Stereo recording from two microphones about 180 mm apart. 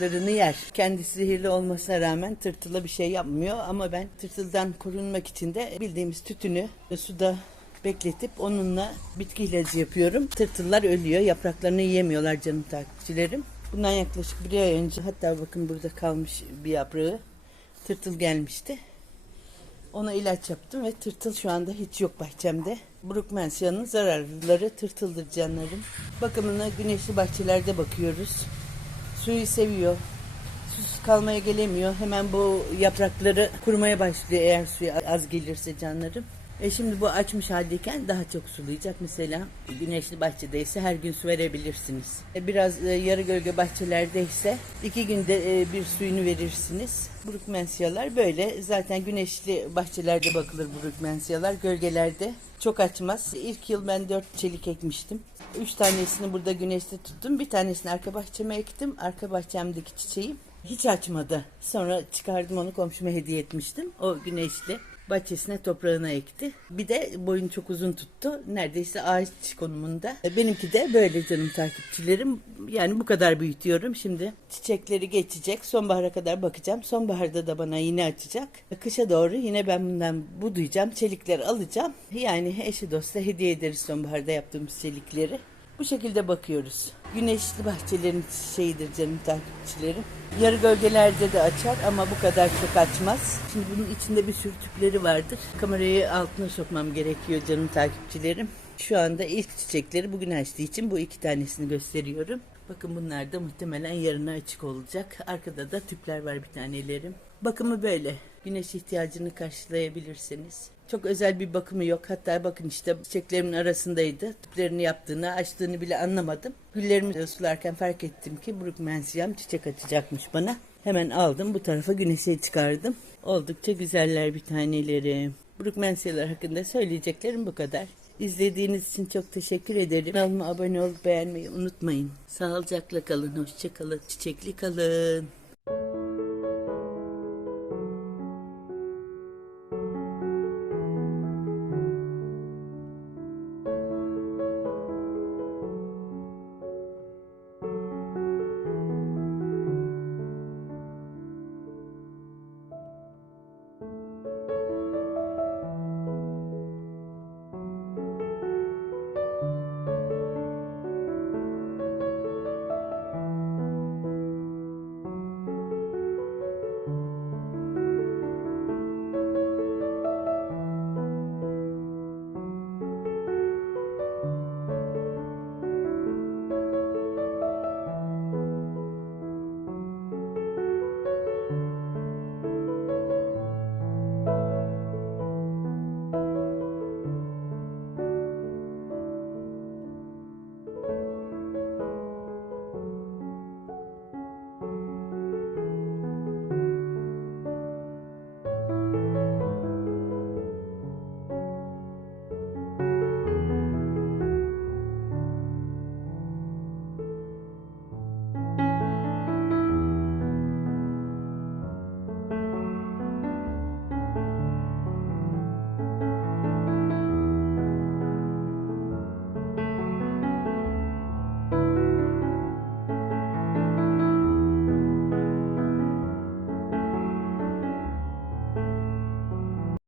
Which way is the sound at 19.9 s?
5° left (ahead or behind).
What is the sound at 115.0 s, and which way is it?
Speech, centre (ahead or behind).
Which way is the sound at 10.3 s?
Centre (ahead or behind).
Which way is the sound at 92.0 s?
Centre (ahead or behind).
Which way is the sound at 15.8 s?
Centre (ahead or behind).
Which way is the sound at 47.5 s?
5° left (ahead or behind).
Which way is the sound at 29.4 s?
Centre (ahead or behind).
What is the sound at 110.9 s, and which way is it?
Speech, 5° left (ahead or behind).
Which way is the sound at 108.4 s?
Centre (ahead or behind).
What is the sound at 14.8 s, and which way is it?
Speech, 25° left (ahead or behind).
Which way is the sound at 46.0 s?
10° left (ahead or behind).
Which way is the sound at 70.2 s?
20° left (ahead or behind).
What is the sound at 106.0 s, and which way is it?
Speech, 20° left (ahead or behind).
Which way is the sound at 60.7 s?
10° left (ahead or behind).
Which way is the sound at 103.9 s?
15° left (ahead or behind).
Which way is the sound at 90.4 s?
Centre (ahead or behind).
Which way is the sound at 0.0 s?
5° left (ahead or behind).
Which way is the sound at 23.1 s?
Centre (ahead or behind).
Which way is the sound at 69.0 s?
Centre (ahead or behind).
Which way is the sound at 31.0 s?
5° left (ahead or behind).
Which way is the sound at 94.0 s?
10° left (ahead or behind).